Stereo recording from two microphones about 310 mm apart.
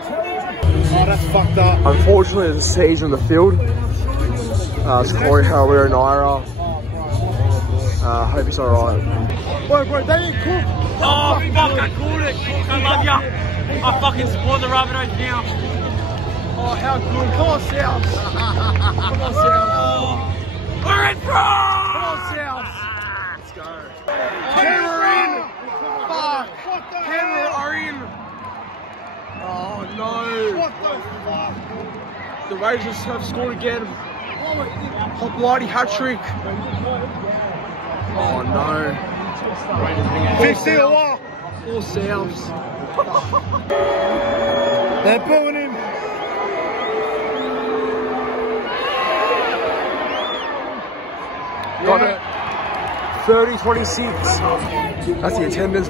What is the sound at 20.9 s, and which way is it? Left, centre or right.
Yell, centre.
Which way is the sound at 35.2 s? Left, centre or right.
Centre.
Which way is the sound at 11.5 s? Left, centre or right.
Centre.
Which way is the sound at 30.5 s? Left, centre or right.
Left.